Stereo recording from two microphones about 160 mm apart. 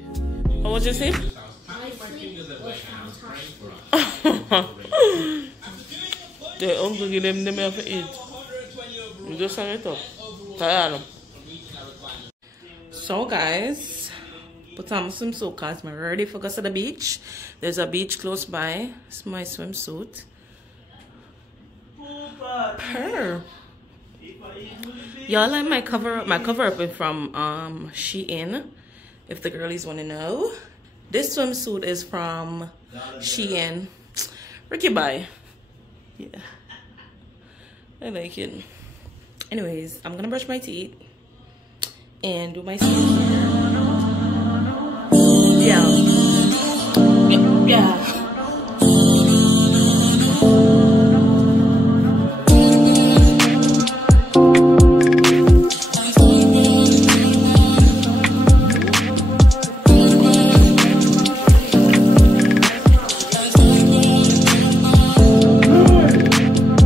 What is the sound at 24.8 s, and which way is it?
A woman's voice, 10° right (ahead or behind).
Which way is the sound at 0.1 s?
Centre (ahead or behind).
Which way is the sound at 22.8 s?
5° right (ahead or behind).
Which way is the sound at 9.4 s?
10° right (ahead or behind).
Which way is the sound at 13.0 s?
30° right (ahead or behind).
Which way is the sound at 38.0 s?
10° right (ahead or behind).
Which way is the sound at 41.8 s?
30° right (ahead or behind).